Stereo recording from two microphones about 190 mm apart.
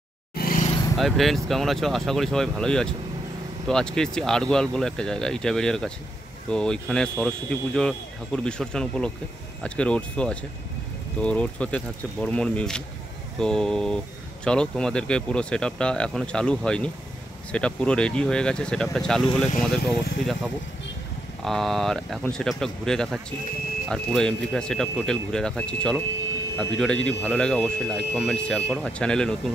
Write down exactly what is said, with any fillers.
Hi friends, কেমন আছো? আশা করি সবাই ভালোই আছো। তো আজকে এসেছি আড়গোয়াল বলে একটা জায়গা, ইটাবেড়িয়ার কাছে। তো ওইখানে সরস্বতী পুজো ঠাকুর বিসর্জন উপলক্ষে আজকে রোড শো আছে। তো রোড শোতে থাকছে বর্মন মিউজিক। তো চলো তোমাদেরকে পুরো সেট আপটা এখনও চালু হয়নি, সেট আপ পুরো রেডি হয়ে গেছে। সেট আপটা চালু হলে তোমাদেরকে অবশ্যই দেখাবো। আর এখন সেট আপটা ঘুরে দেখাচ্ছি, আর পুরো এমপ্লিফায়ার সেট আপ টোটাল ঘুরে দেখাচ্ছি। চলো, আর ভিডিওটা যদি ভালো লাগে অবশ্যই লাইক কমেন্ট শেয়ার করো, আর চ্যানেলে নতুন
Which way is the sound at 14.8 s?
5° left (ahead or behind).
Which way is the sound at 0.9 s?
Centre (ahead or behind).